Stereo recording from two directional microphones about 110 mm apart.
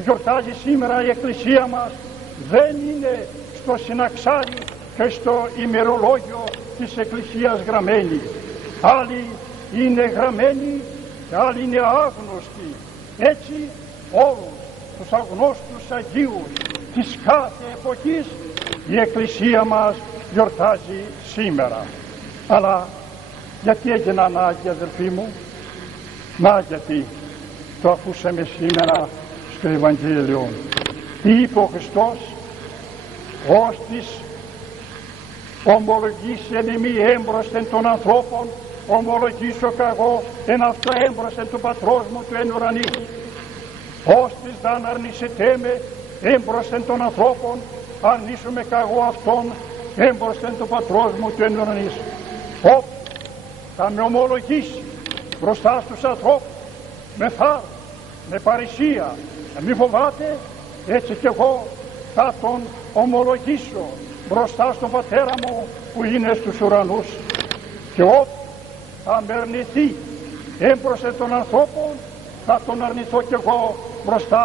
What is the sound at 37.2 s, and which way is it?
A man's voice, 25° left (ahead or behind).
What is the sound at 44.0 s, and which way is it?
A man's voice, 20° left (ahead or behind).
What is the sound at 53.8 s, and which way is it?
A man's voice, 25° left (ahead or behind).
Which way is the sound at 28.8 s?
45° left (ahead or behind).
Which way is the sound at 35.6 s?
25° left (ahead or behind).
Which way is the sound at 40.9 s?
40° left (ahead or behind).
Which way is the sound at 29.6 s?
25° left (ahead or behind).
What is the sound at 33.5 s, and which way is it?
A man's voice, 20° left (ahead or behind).